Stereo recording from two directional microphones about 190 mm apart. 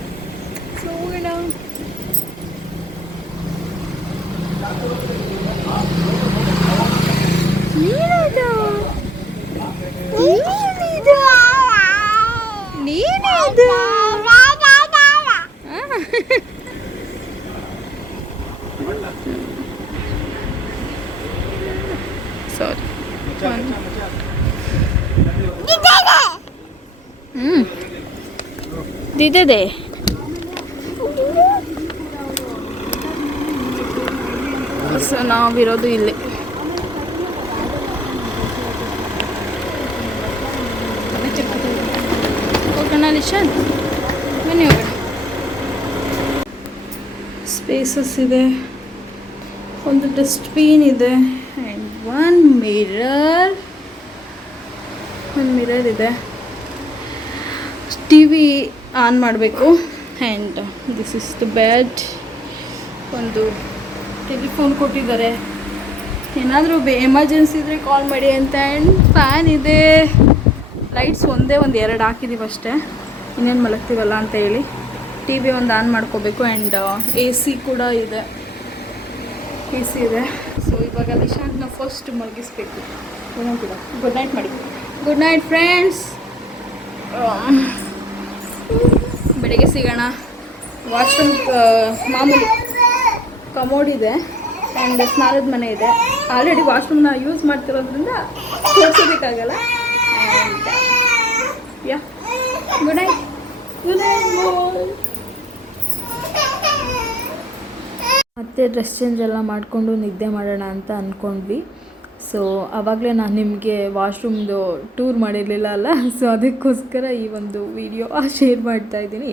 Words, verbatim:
Slower lang. Nino! Nino! Nino! Sorry. Hmm. Dito de. So ನಾವು ಇರೋದು ಇಲ್ಲಿ. ಹೋಗೋಣ ಲಿಶಾನ್, ಬನ್ನಿ ಹೋಗೋಣ. ಸ್ಪೇಸಸ್ ಇದೆ, ಒಂದು ಡಸ್ಟ್ಬಿನ್ ಇದೆ, ಆ್ಯಂಡ್ ಒನ್ ಮಿರರ್ ಒಂದು ಮಿರರ್ ಇದೆ. ಟಿ ವಿ ಆನ್ ಮಾಡಬೇಕು. And this is the bed. ಒಂದು ಟೆಲಿಫೋನ್ ಕೊಟ್ಟಿದ್ದಾರೆ, ಏನಾದರೂ ಬೇ ಎಮರ್ಜೆನ್ಸಿ ಇದ್ದರೆ ಕಾಲ್ ಮಾಡಿ ಅಂತ. ಆ್ಯಂಡ್ ಫ್ಯಾನ್ ಇದೆ. ಲೈಟ್ಸ್ ಒಂದೇ ಒಂದು ಎರಡು ಹಾಕಿದ್ದೀವಿ ಅಷ್ಟೇ, ಇನ್ನೇನು ಮಲಗ್ತೀವಲ್ಲ ಅಂತ ಹೇಳಿ. ಟಿ ವಿ ಒಂದು ಆನ್ ಮಾಡ್ಕೋಬೇಕು. ಆ್ಯಂಡ್ ಎ ಸಿ ಕೂಡ ಇದೆ, ಎ ಸಿ ಇದೆ. ಸೊ ಇವಾಗ ಲಿಶಾಂತ್ನ ಫಸ್ಟ್ ಮಲಗಿಸ್ಬೇಕು. ಏನಂತೀರ? ಗುಡ್ ನೈಟ್ ಮಾಡಿ. Good night friends. ಬೆಳಗ್ಗೆ ಸಿಗೋಣ. ವಾಶ್ರೂಮ್ ಮಾಮೂಲಿ ಕಮೋಡ್ ಇದೆ ಆ್ಯಂಡ್ ಸ್ನಾನದ ಮನೆ ಇದೆ. Already ವಾಶ್ರೂಮ್ನ use ಮಾಡ್ತಿರೋದ್ರಿಂದ ತೋರಿಸೋದಕ್ಕಾಗಲ್ಲ. And yeah good night. Good night. ಮತ್ತೆ ಡ್ರೆಸ್ ಚೇಂಜ್ ಎಲ್ಲ ಮಾಡಿಕೊಂಡು ನಿದ್ದೆ ಮಾಡೋಣ ಅಂತ ಅಂದ್ಕೊಂಡ್ವಿ. ಸೊ ಆವಾಗಲೇ ನಾನು ನಿಮಗೆ ವಾಶ್ರೂಮ್ದು ಟೂರ್ ಮಾಡಿರಲಿಲ್ಲ ಅಲ್ಲ, ಸೊ ಅದಕ್ಕೋಸ್ಕರ ಈ ಒಂದು ವಿಡಿಯೋ ಶೇರ್ ಮಾಡ್ತಾಯಿದ್ದೀನಿ.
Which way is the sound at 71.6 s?
5° left (ahead or behind).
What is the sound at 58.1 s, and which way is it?
A woman's voice, 20° left (ahead or behind).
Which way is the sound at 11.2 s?
10° left (ahead or behind).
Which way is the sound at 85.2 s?
Centre (ahead or behind).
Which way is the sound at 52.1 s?
15° left (ahead or behind).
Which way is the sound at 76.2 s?
25° left (ahead or behind).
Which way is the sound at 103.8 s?
10° left (ahead or behind).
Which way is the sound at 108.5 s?
10° right (ahead or behind).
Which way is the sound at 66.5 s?
Centre (ahead or behind).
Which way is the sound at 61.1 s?
20° right (ahead or behind).